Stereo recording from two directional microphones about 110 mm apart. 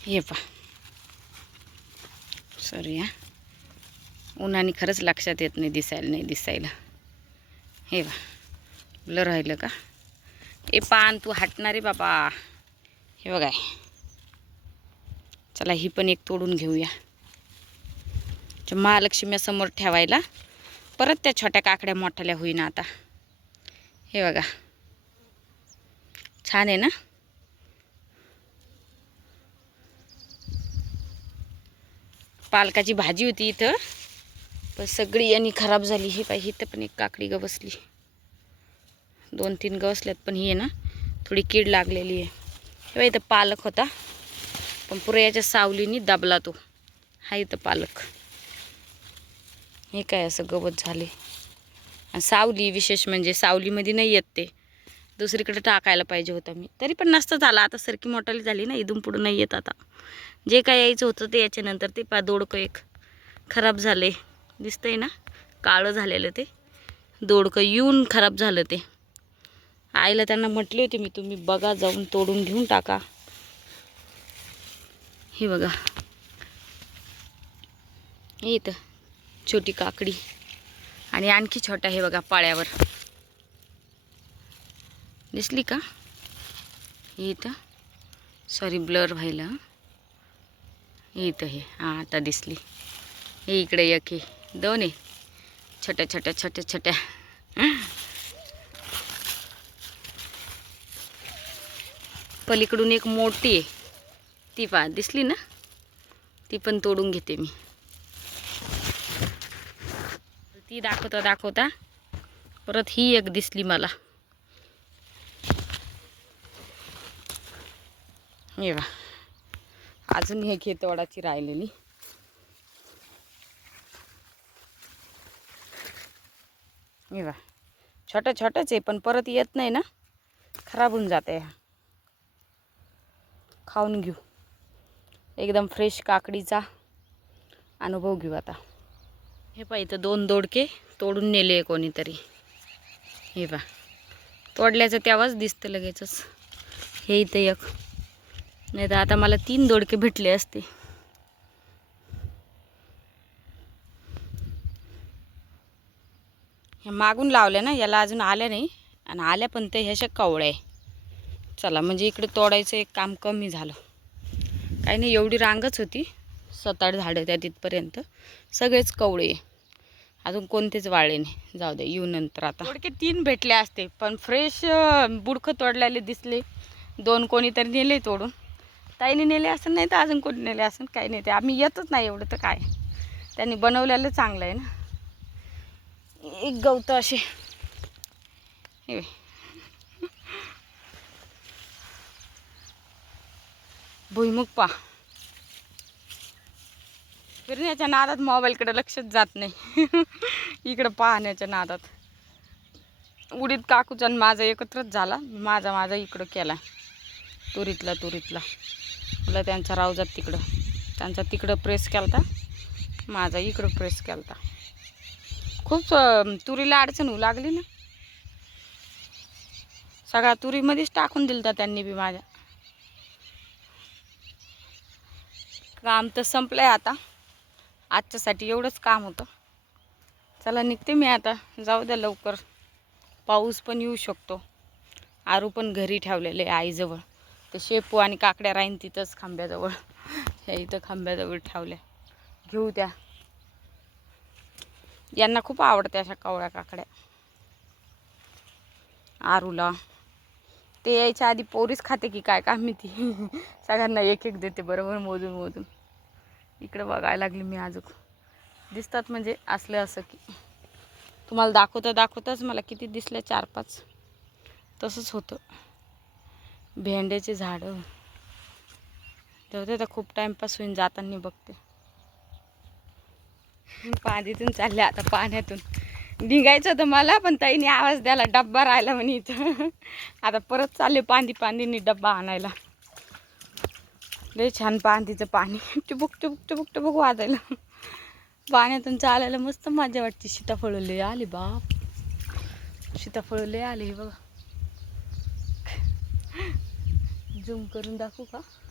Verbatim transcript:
हे पहा सूर्या उन्हाने खरंच लक्षात येत नाही, दिसायला नाही दिसायला. हे बा आपलं राहिलं का. ए पान तू हटणार रे बाबा. हे बघाय, चला ही पण एक तोडून घेऊया. महालक्ष्म्यासमोर ठेवायला परत त्या छोट्या काकड्या मोठ्याल्या होईना आता. हे बघा छान आहे ना. पालकाची भाजी होती इथं, पण सगळी यांनी खराब झाली. ही पाहिजे इथं पण एक काकडी ग बसली, दोन तीन ग बसल्यात, पण ही आहे ना थोडी कीड लागलेली आहे. हे इथं पालक होता, पण पुऱ्या याच्या सावलीनी दाबला तो. हा इथं पालक. हे काय असं गवत झाले. आणि सावली विशेष म्हणजे सावलीमध्ये नाही येत ते, दुसरीकडे टाकायला पाहिजे होता मी, तरी पण नसतं झालं. आता सरकी मोठाली झाली ना, इथून पुढं नाही येत आता. जे काय यायचं होतं ते याच्यानंतर ते पा दोडकं एक खराब झाले, दिसतंय ना काळं झालेलं ते दोडकं येऊन खराब झालं ते. आईला त्यांना म्हटले होते मी, तुम्ही बघा जाऊन तोडून घेऊन टाका. हे बघा हे इथं छोटी काकडी आणि आणखी छोटा. हे बघा पाळ्यावर दिसली का. हे इथं सॉरी ब्लर व्हायला. हे इथं हे हां आता दिसली. हे इकडे एक आहे, दोन आहे छोट्या छोट्या छोट्या छोट्या. पलीकडून एक मोठी आहे ती पहा दिसली ना, ती पण तोडून घेते मी. ती दाखवता दाखवता परत ही एक दिसली मला. हे बा अजून हे खेतवाडाची राहिलेली. हे बा छोटं छोटंच आहे, पण परत येत नाही ना, खराब होऊन जाते. खाऊन घेऊ एकदम फ्रेश काकडीचा अनुभव घेऊ आता. हे पहा इथं दोन दोडके तोडून नेले कोणीतरी. हे पहा तोडल्याचं तेव्हाच दिसतं लगेचच. हे इथं एक, नाही तर आता मला तीन दोडके भेटले असते. हे मागून लावल्या ना, याला अजून आल्या नाही, आणि आल्या पण ते ह्याशा कवळ्या आहे. चला म्हणजे इकडे तोडायचं एक काम कमी झालं. काही नाही एवढी रांगच होती, सात आठ झाडं त्या तिथपर्यंत सगळेच कवळे, अजून कोणतेच वाळले नाही. जाऊ दे येऊ नंतर. आता दोडके तीन भेटले असते, पण फ्रेश बुडखं तोडलेले दिसले. दोन कोणीतरी नेले तोडून, ताईने नेले असं, नाही तर अजून कोणी नेले असं, काही नाही. ते आम्ही येतच नाही एवढं, तर काय त्यांनी बनवलेलं चांगलं आहे ना. एक गवतं असे हे भुईमुग पा. फिरण्याच्या नादात मोबाईलकडे लक्षच जात नाही. इकडं पाहण्याच्या नादात उडीद काकूचा माझा एकत्रच झाला. माझा माझा इकडं केला तुरीतला तुरीतला मला त्यांचा रावजात तिकडं, त्यांचा तिकडं प्रेस केला होता, माझा इकडं प्रेस केला होता. खूप तुरीला अडचण होऊ लागली ना, सगळा तुरीमध्येच टाकून दिलं होता त्यांनी बी. माझ्या काम तर संपलं आहे आता, आजच्यासाठी एवढंच काम होतं. चला निघते मी आता, जाऊ द्या लवकर, पाऊस पण येऊ शकतो. आरू पण घरी ठेवलेले आईजवळ, ते शेपू आणि काकड्या राहीन तिथंच खांब्याजवळ. ह्या इथं खांब्याजवळ ठेवल्या, घेऊ त्या. यांना खूप आवडते अशा कवळ्या काकड्या आरूला. ते यायच्या आधी पोरीच खाते की काय का मी, ती सगळ्यांना एक एक देते बरोबर मोजून मोजून. इकडं बघायला लागली मी अजून, दिसतात म्हणजे असले असं की तुम्हाला दाखवता दाखवताच मला किती दिसल्या, चार पाच तसंच होतं. भेंड्याचे झाडं तेवढे तर खूप टाईमपास होईन जाताना बघते. पाणीतून चालले आता, पाण्यातून निघायचं होतं मला, पण ताईने आवाज द्यायला डब्बा राहिला म्हणे इथं. आता परत चालले पांदी पांदीनी डब्बा आणायला. लय छान पांदीचं पाणी टुबुक टुबुक टुबुक टुबुक वाजायला. पाण्यातून चालायला मस्त मजा वाटते. सीताफळ लय आले बाप, सीताफळ लय आले. हे बघा झूम करून दाखवू का.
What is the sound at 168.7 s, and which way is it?
Speech, 30° left (ahead or behind).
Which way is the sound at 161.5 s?
20° left (ahead or behind).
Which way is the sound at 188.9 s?
15° right (ahead or behind).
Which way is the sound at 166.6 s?
40° left (ahead or behind).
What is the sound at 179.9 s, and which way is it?
Speech, 5° left (ahead or behind).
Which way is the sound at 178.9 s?
45° left (ahead or behind).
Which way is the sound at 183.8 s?
25° left (ahead or behind).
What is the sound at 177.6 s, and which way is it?
Speech, 15° left (ahead or behind).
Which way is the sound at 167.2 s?
10° left (ahead or behind).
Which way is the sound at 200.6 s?
20° left (ahead or behind).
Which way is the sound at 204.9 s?
30° left (ahead or behind).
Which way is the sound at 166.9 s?
25° left (ahead or behind).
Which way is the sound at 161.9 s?
35° left (ahead or behind).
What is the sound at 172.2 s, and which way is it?
Speech, 10° left (ahead or behind).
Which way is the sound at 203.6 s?
40° left (ahead or behind).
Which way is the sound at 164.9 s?
15° left (ahead or behind).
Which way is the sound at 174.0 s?
20° left (ahead or behind).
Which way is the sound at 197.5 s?
15° left (ahead or behind).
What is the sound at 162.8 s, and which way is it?
Speech, 5° left (ahead or behind).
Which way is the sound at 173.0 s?
Centre (ahead or behind).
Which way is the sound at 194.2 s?
25° left (ahead or behind).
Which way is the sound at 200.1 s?
5° left (ahead or behind).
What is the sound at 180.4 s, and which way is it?
Speech, 20° left (ahead or behind).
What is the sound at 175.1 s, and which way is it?
Speech, 5° left (ahead or behind).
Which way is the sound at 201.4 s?
40° left (ahead or behind).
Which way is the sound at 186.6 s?
45° left (ahead or behind).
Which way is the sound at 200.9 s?
30° left (ahead or behind).